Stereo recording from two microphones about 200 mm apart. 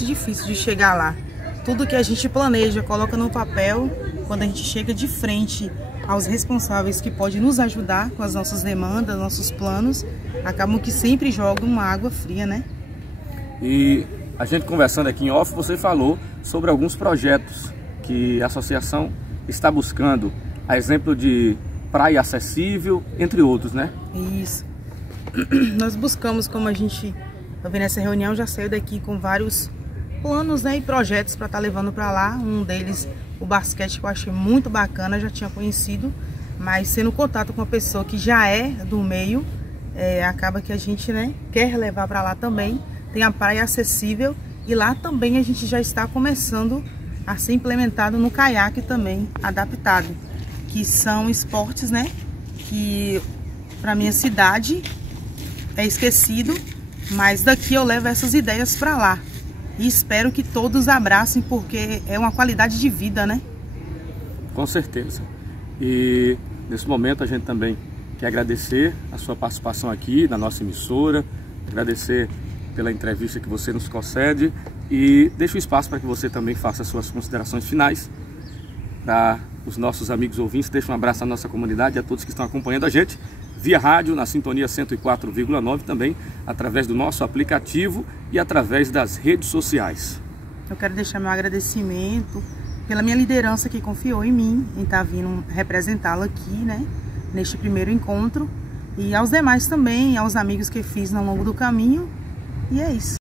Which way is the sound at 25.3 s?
10° left (ahead or behind).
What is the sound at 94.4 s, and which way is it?
A woman's voice, 20° left (ahead or behind).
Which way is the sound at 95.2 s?
5° left (ahead or behind).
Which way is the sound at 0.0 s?
5° right (ahead or behind).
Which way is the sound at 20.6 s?
15° right (ahead or behind).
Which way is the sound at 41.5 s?
10° left (ahead or behind).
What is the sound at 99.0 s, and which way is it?
A woman's voice, 20° left (ahead or behind).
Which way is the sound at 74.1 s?
15° right (ahead or behind).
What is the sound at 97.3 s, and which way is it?
A woman's voice, 20° left (ahead or behind).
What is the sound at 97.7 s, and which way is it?
Speech, 5° left (ahead or behind).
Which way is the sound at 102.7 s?
Centre (ahead or behind).